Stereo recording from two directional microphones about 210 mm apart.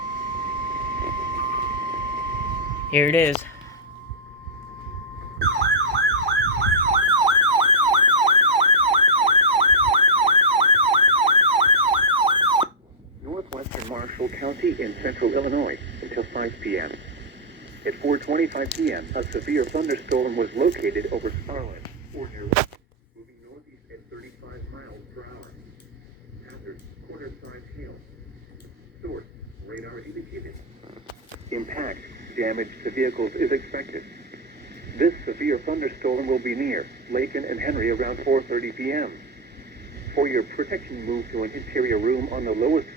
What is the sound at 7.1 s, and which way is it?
Emergency vehicle, 20° right (ahead or behind).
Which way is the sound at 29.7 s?
55° right (ahead or behind).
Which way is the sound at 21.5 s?
40° right (ahead or behind).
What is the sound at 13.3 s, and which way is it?
Radio, 30° right (ahead or behind).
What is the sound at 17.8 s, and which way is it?
Speech, 55° right (ahead or behind).